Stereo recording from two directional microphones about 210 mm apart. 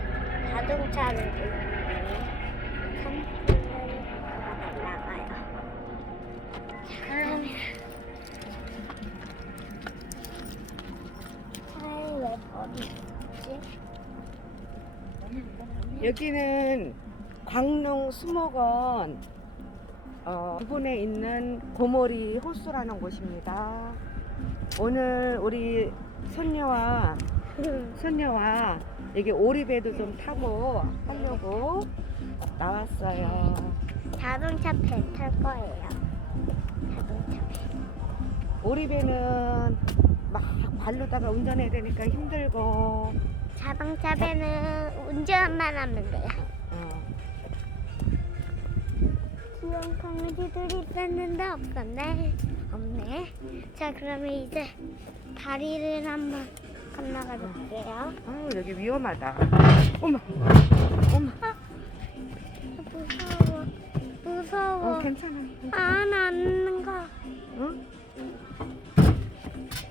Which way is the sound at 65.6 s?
5° left (ahead or behind).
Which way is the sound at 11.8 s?
15° left (ahead or behind).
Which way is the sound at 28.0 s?
40° left (ahead or behind).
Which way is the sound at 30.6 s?
25° left (ahead or behind).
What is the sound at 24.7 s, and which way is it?
Speech, 15° left (ahead or behind).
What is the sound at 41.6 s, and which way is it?
Speech, 35° left (ahead or behind).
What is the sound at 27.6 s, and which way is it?
Speech, 10° left (ahead or behind).